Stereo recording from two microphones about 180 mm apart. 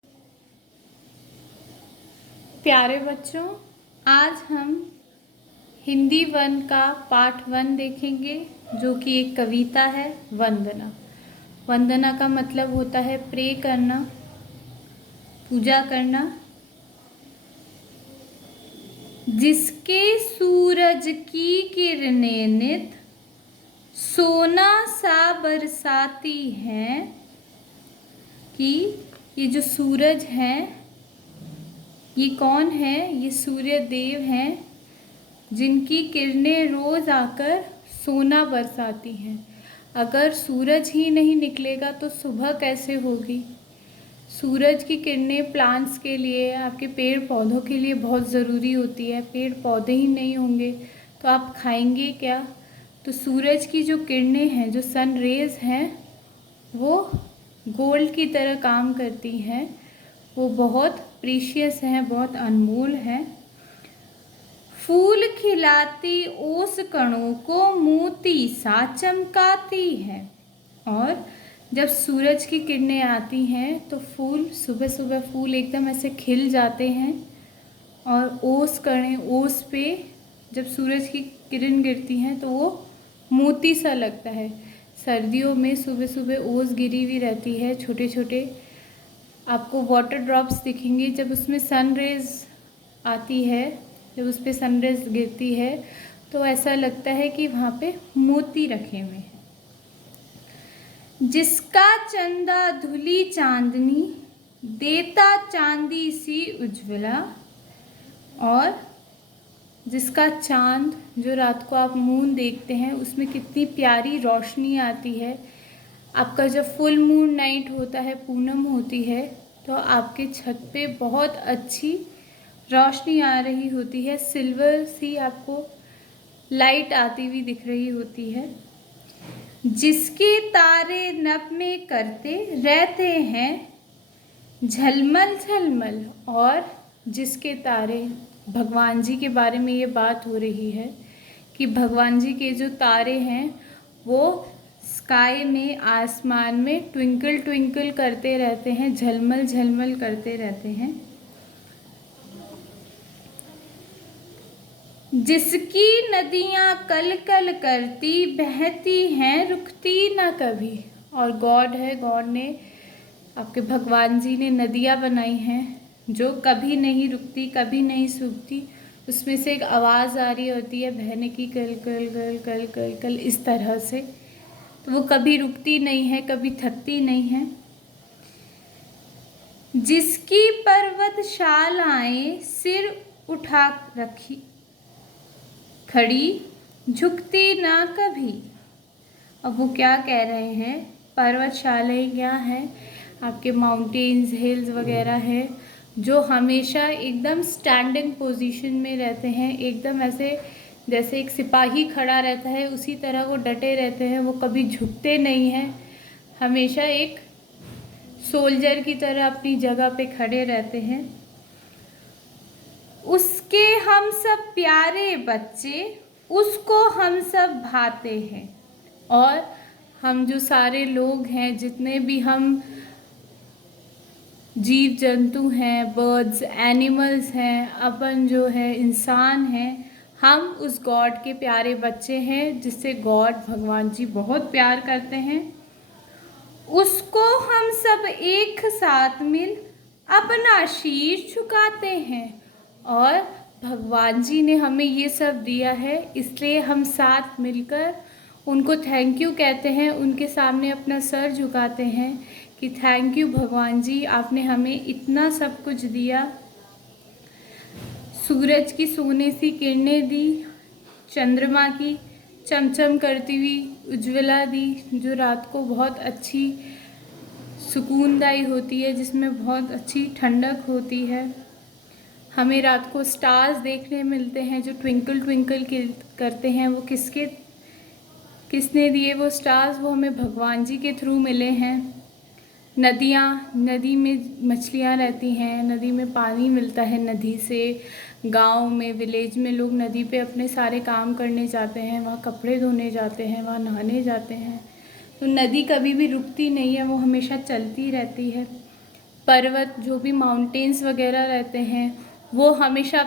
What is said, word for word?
प्यारे बच्चों, आज हम हिंदी वन का पार्ट वन देखेंगे, जो कि एक कविता है वंदना। वंदना का मतलब होता है प्रे करना, पूजा करना। जिसके सूरज की किरणें नित सोना सा बरसाती हैं, कि ये जो सूरज है ये कौन है? ये सूर्य देव हैं, जिनकी किरणें रोज़ आकर सोना बरसाती हैं। अगर सूरज ही नहीं निकलेगा तो सुबह कैसे होगी? सूरज की किरणें प्लांट्स के लिए, आपके पेड़ पौधों के लिए बहुत ज़रूरी होती है। पेड़ पौधे ही नहीं होंगे तो आप खाएंगे क्या? तो सूरज की जो किरणें हैं, जो सन रेज़ हैं, वो गोल्ड की तरह काम करती हैं। वो बहुत प्रीशियस हैं, बहुत अनमोल हैं। फूल खिलाती ओस कणों को मोती सा चमकाती है। और जब सूरज की किरणें आती हैं तो फूल, सुबह सुबह फूल एकदम ऐसे खिल जाते हैं। और ओस कणें, ओस पे जब सूरज की किरण गिरती हैं तो वो मोती सा लगता है। सर्दियों में सुबह सुबह ओस गिरी हुई रहती है, छोटे छोटे आपको वाटर ड्रॉप्स दिखेंगे। जब उसमें सन रेज़ आती है, जब उस पर सन रेज़ गिरती है तो ऐसा लगता है कि वहाँ पे मोती रखे हुए हैं। जिसका चंदा धुली चांदनी देता चांदी सी उज्ज्वला। और जिसका चांद, जो रात को आप मून देखते हैं, उसमें कितनी प्यारी रोशनी आती है। आपका जब फुल मून नाइट होता है, पूनम होती है, तो आपके छत पे बहुत अच्छी रोशनी आ रही होती है। सिल्वर सी आपको लाइट आती हुई दिख रही होती है। जिसके तारे नभ में करते रहते हैं झलमल झलमल। और जिसके तारे, भगवान जी के बारे में ये बात हो रही है कि भगवान जी के जो तारे हैं वो स्काई में, आसमान में ट्विंकल ट्विंकल करते रहते हैं, झलमल झलमल करते रहते हैं। जिसकी नदियाँ कल कल करती बहती हैं रुकती ना कभी। और गॉड है, गॉड ने, आपके भगवान जी ने नदियाँ बनाई हैं जो कभी नहीं रुकती, कभी नहीं सूखती। उसमें से एक आवाज़ आ रही होती है बहने की, कल कल कल कल कल कल इस तरह से। तो वो कभी रुकती नहीं है, कभी थकती नहीं है। जिसकी पर्वत शालाएं सिर उठा रखी खड़ी झुकती ना कभी। अब वो क्या कह रहे हैं, पर्वतशालाएं क्या हैं, आपके माउंटेन्स, हिल्स वगैरह हैं जो हमेशा एकदम स्टैंडिंग पोजीशन में रहते हैं, एकदम ऐसे जैसे एक सिपाही खड़ा रहता है उसी तरह वो डटे रहते हैं। वो कभी झुकते नहीं हैं, हमेशा एक सोल्जर की तरह अपनी जगह पे खड़े रहते हैं। उसके हम सब प्यारे बच्चे उसको हम सब भाते हैं। और हम जो सारे लोग हैं, जितने भी हम जीव जंतु हैं, बर्ड्स, एनिमल्स हैं, अपन जो है इंसान हैं, हम उस गॉड के प्यारे बच्चे हैं जिससे गॉड भगवान जी बहुत प्यार करते हैं। उसको हम सब एक साथ मिल अपना शीश झुकाते हैं। और भगवान जी ने हमें ये सब दिया है, इसलिए हम साथ मिलकर उनको थैंक यू कहते हैं, उनके सामने अपना सर झुकाते हैं कि थैंक यू भगवान जी, आपने हमें इतना सब कुछ दिया। सूरज की सोने सी किरणें दी, चंद्रमा की चमचम करती हुई उज्ज्वला दी जो रात को बहुत अच्छी सुकूनदायी होती है, जिसमें बहुत अच्छी ठंडक होती है। हमें रात को स्टार्स देखने मिलते हैं जो ट्विंकल ट्विंकल करते हैं। वो किसके किसने दिए वो स्टार्स? वो हमें भगवान जी के थ्रू मिले हैं। नदियाँ, नदी में मछलियाँ रहती हैं, नदी में पानी मिलता है नदी से। गांव में, विलेज में लोग नदी पे अपने सारे काम करने जाते हैं, वहाँ कपड़े धोने जाते हैं, वहाँ नहाने जाते हैं। तो नदी कभी भी रुकती नहीं है, वो हमेशा चलती रहती है। पर्वत, जो भी माउंटेन्स वगैरह रहते हैं, वो हमेशा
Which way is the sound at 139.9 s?
55° left (ahead or behind).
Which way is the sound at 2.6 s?
45° left (ahead or behind).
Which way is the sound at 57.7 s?
55° left (ahead or behind).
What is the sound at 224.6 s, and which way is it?
Speech, 60° left (ahead or behind).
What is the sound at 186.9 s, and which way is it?
A woman's voice, 60° left (ahead or behind).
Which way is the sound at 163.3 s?
55° left (ahead or behind).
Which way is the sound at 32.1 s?
60° left (ahead or behind).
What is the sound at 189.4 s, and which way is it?
A woman's voice, 60° left (ahead or behind).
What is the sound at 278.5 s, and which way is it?
A woman's voice, 65° left (ahead or behind).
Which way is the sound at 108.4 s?
55° left (ahead or behind).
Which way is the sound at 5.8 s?
50° left (ahead or behind).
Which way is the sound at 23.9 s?
65° left (ahead or behind).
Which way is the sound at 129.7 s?
55° left (ahead or behind).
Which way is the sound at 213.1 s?
60° left (ahead or behind).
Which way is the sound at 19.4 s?
55° left (ahead or behind).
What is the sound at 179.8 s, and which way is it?
A woman's voice, 60° left (ahead or behind).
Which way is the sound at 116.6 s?
55° left (ahead or behind).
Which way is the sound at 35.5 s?
60° left (ahead or behind).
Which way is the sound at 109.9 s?
55° left (ahead or behind).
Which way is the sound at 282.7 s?
65° left (ahead or behind).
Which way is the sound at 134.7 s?
55° left (ahead or behind).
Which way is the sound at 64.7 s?
60° left (ahead or behind).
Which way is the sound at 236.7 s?
65° left (ahead or behind).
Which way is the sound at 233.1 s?
60° left (ahead or behind).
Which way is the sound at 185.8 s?
60° left (ahead or behind).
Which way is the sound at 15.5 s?
55° left (ahead or behind).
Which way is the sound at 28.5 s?
60° left (ahead or behind).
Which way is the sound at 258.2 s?
65° left (ahead or behind).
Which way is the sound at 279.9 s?
60° left (ahead or behind).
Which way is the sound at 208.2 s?
55° left (ahead or behind).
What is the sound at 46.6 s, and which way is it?
A woman's voice, 55° left (ahead or behind).